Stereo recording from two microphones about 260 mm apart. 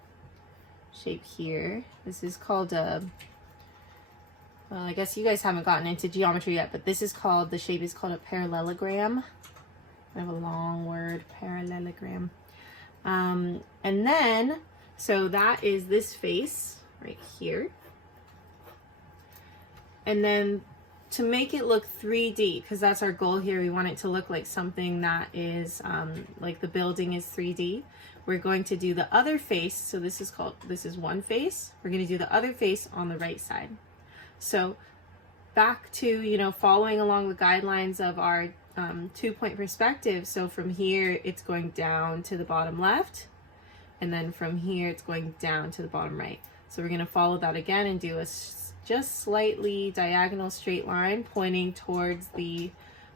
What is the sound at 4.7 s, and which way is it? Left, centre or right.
Speech, centre.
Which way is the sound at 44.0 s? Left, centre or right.
Left.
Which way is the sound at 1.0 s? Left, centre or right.
Left.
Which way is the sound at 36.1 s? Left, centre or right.
Left.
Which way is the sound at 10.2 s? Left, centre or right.
Left.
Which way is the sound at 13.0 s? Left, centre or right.
Left.